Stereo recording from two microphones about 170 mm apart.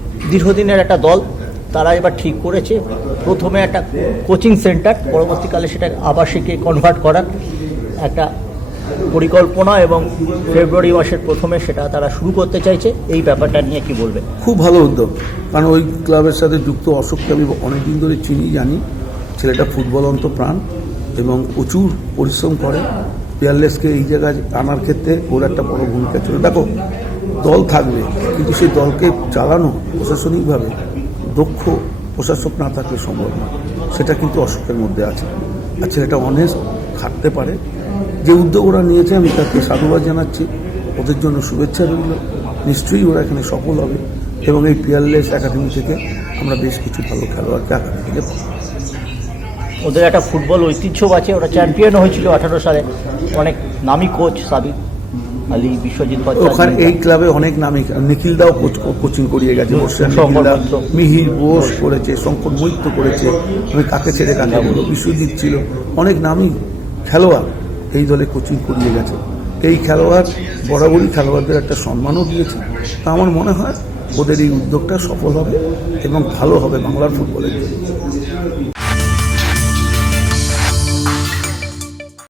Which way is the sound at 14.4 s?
15° left (ahead or behind).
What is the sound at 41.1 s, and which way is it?
A man's voice, 15° left (ahead or behind).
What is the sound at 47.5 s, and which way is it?
Speech, 20° left (ahead or behind).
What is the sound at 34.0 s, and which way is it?
A man's voice, 20° left (ahead or behind).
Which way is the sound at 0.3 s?
5° right (ahead or behind).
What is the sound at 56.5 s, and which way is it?
A man's voice, 20° left (ahead or behind).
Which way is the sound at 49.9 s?
5° right (ahead or behind).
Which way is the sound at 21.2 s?
20° left (ahead or behind).